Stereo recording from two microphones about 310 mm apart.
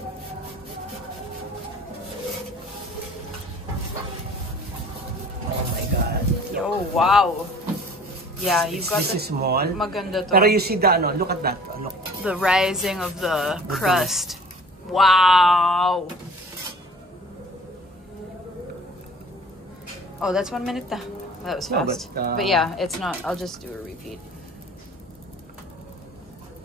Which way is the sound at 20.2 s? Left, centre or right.
Centre.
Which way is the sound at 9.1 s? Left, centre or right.
Right.